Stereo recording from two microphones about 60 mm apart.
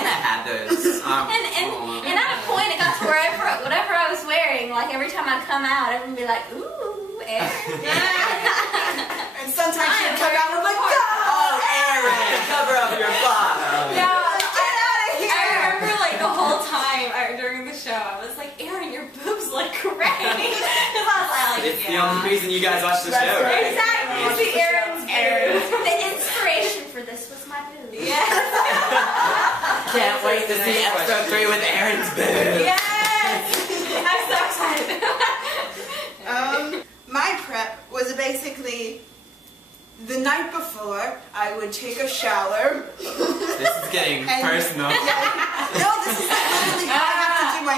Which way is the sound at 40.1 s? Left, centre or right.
Centre.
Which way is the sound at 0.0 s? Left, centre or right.
Centre.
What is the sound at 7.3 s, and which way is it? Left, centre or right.
Speech, centre.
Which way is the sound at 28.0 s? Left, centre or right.
Centre.